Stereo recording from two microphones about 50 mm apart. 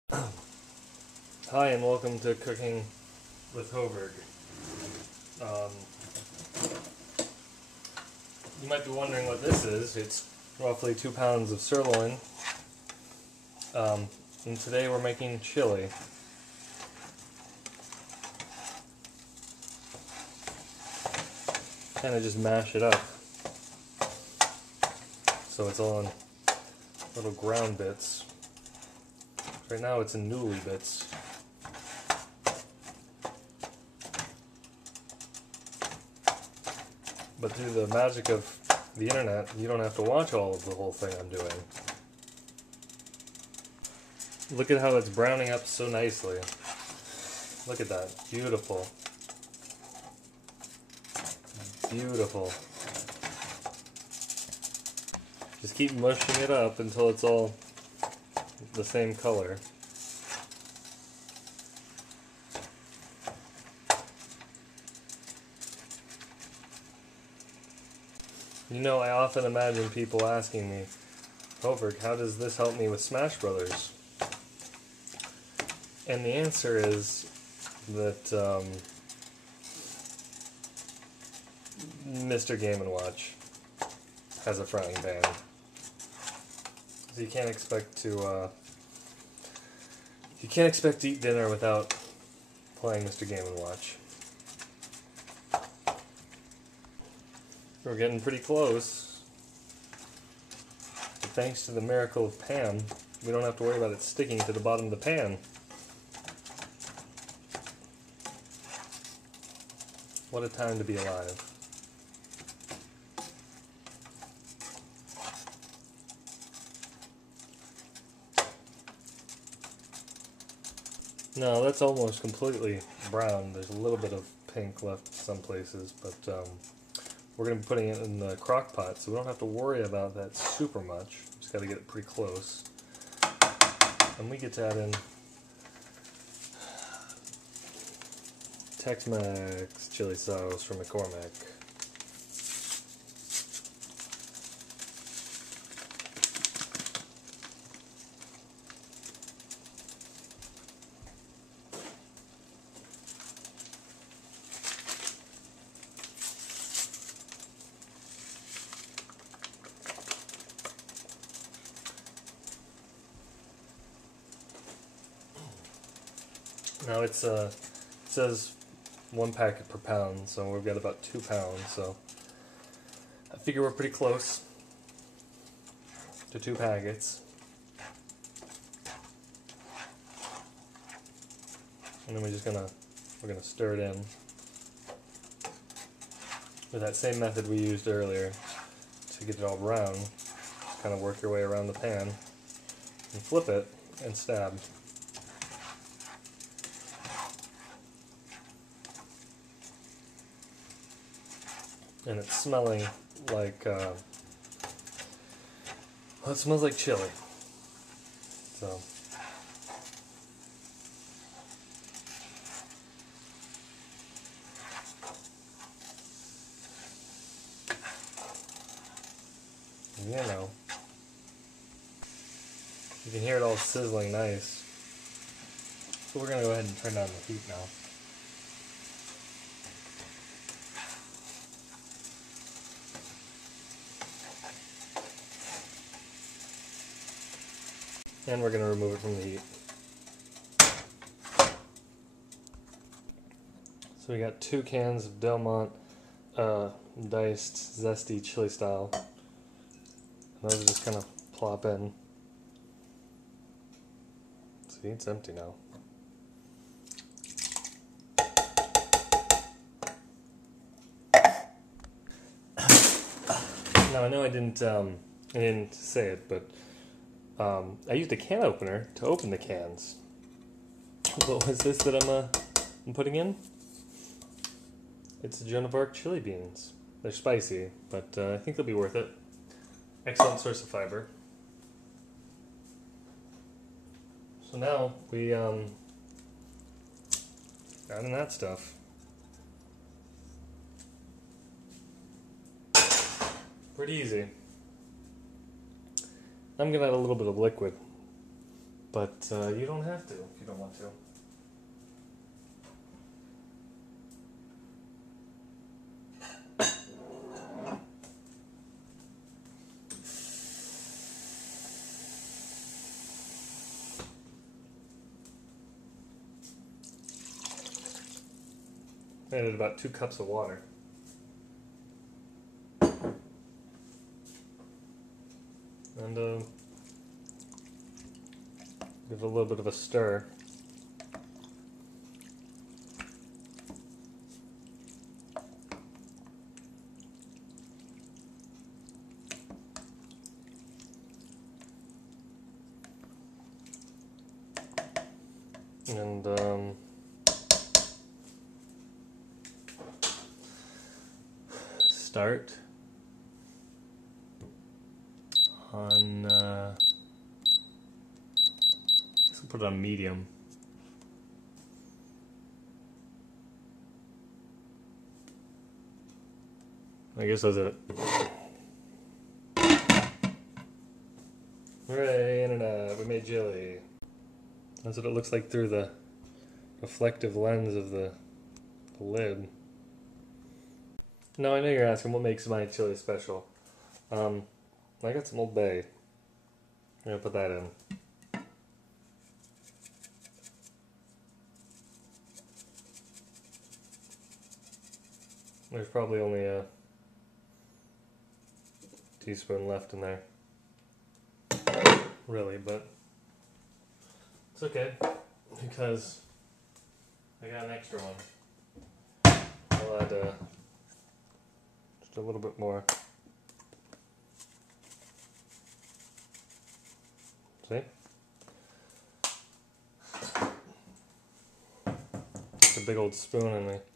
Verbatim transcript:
Hi and welcome to Cooking with Hoberg. Um, you might be wondering what this is. It's roughly two pounds of sirloin. Um, and today we're making chili. Kind of just mash it up so it's all in little ground bits. Right now it's in noodly bits. But through the magic of the internet, you don't have to watch all of the whole thing I'm doing. Look at how it's browning up so nicely. Look at that. Beautiful. Beautiful. Just keep mushing it up until it's all the same color. You know, I often imagine people asking me, Hoberg, how does this help me with Smash Brothers? And the answer is that um, Mister Game and Watch has a frying pan. So you can't expect to uh, you can't expect to eat dinner without playing Mister Game and Watch. We're getting pretty close. But thanks to the miracle of Pam, we don't have to worry about it sticking to the bottom of the pan. What a time to be alive. No, that's almost completely brown. There's a little bit of pink left in some places, but um, we're going to be putting it in the crock pot, so we don't have to worry about that super much. Just got to get it pretty close. And we get to add in Tex-Mex chili sauce from McCormick. Now it's uh, it says one packet per pound, so we've got about two pounds, so I figure we're pretty close to two packets. And then we're just gonna we're gonna stir it in with that same method we used earlier to get it all brown. Just kind of work your way around the pan and flip it and stab. And it's smelling like, uh, well, it smells like chili. So, you know, You can hear it all sizzling nice. So we're going to go ahead and turn down the heat now. And we're going to remove it from the heat. So we got two cans of Del Monte uh, diced zesty chili style. And those just kind of plop in. See, it's empty now. Now I know I didn't um, I didn't say it, but um, I used a can opener to open the cans. What was this that I'm, uh, I'm putting in? It's Joan of Arc chili beans. They're spicy, but uh, I think they'll be worth it. Excellent source of fiber. So now we um, add in that stuff. Pretty easy. I'm going to add a little bit of liquid, but uh, you don't have to if you don't want to. I added about two cups of water. And uh, give it a little bit of a stir. And um, start on, uh, I guess we'll put it on medium. I guess that's it. Hooray, internet, we made jelly. That's what it looks like through the reflective lens of the, the lid. Now I know you're asking what makes my chili special. Um, I got some Old Bay. I'm going to put that in. There's probably only a teaspoon left in there. Really, but it's okay because I got an extra one. I'll add uh, just a little bit more. See? It's a big old spoon and I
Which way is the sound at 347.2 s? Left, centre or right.
Centre.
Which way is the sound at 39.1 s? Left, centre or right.
Centre.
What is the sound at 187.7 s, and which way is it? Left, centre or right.
Speech, right.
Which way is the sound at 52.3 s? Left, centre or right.
Centre.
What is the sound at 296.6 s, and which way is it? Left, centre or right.
Speech, right.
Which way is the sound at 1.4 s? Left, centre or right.
Right.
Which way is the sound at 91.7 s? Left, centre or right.
Centre.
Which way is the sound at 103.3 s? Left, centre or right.
Centre.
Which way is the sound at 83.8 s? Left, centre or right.
Centre.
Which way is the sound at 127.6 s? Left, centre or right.
Right.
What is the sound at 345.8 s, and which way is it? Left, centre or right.
Speech, right.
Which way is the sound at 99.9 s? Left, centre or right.
Centre.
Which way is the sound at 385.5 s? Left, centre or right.
Right.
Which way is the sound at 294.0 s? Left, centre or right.
Right.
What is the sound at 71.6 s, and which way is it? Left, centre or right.
Speech, centre.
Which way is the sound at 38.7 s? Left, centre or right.
Centre.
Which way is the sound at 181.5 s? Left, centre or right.
Centre.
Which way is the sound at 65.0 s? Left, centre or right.
Centre.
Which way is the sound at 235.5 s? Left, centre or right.
Centre.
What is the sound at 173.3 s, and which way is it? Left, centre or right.
Speech, centre.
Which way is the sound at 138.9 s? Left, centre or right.
Right.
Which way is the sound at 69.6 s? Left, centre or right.
Centre.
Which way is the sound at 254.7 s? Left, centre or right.
Centre.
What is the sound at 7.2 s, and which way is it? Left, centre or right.
Tick-tock, right.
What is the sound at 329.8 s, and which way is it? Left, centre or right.
Drip, right.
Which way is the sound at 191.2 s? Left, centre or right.
Centre.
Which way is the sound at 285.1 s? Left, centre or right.
Right.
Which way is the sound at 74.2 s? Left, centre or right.
Centre.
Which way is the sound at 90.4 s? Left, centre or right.
Right.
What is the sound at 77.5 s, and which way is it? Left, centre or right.
Frying, centre.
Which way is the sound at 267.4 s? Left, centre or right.
Right.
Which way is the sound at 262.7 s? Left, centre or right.
Right.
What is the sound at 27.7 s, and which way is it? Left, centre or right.
Speech, centre.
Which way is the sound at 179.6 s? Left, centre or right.
Centre.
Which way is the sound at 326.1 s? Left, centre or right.
Right.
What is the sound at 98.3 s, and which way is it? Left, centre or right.
Speech, centre.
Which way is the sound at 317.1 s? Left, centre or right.
Centre.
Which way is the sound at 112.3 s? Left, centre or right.
Centre.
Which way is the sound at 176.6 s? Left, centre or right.
Centre.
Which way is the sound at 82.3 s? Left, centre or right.
Right.